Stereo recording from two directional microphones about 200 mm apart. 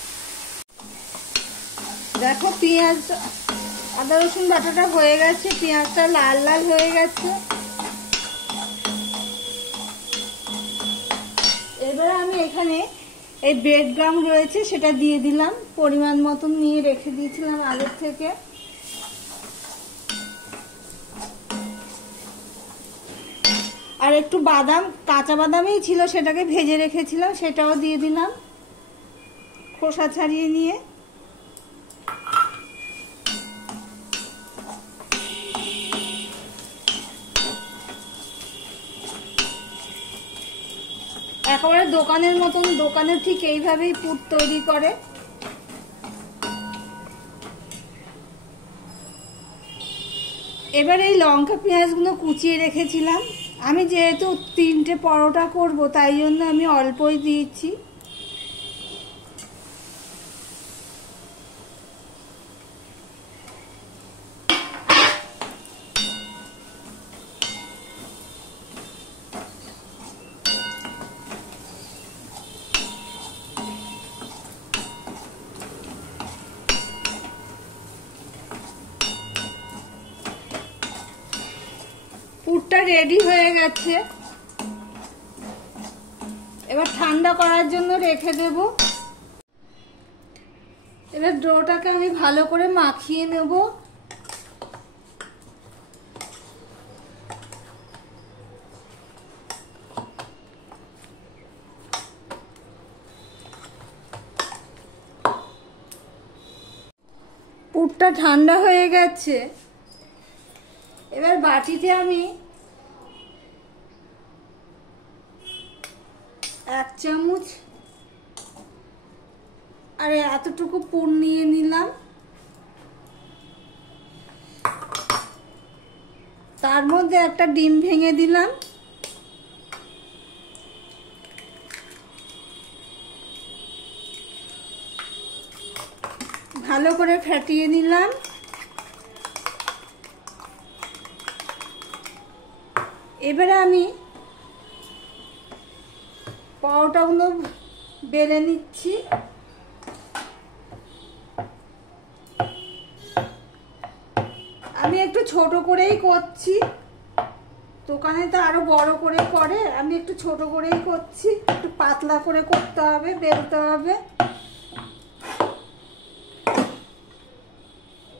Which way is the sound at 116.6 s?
55° right (ahead or behind).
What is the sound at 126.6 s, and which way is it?
A woman's voice, 50° right (ahead or behind).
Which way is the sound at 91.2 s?
60° right (ahead or behind).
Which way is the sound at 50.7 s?
45° left (ahead or behind).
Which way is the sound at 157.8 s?
60° right (ahead or behind).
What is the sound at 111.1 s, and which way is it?
A woman's voice, 55° right (ahead or behind).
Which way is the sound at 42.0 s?
40° left (ahead or behind).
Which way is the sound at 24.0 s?
40° left (ahead or behind).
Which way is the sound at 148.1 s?
65° right (ahead or behind).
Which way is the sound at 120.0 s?
55° right (ahead or behind).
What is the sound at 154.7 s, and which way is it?
A woman's voice, 55° right (ahead or behind).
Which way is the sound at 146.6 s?
55° right (ahead or behind).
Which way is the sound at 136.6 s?
60° right (ahead or behind).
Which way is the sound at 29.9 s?
45° left (ahead or behind).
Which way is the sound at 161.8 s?
60° right (ahead or behind).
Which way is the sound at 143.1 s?
55° right (ahead or behind).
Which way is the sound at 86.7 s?
45° left (ahead or behind).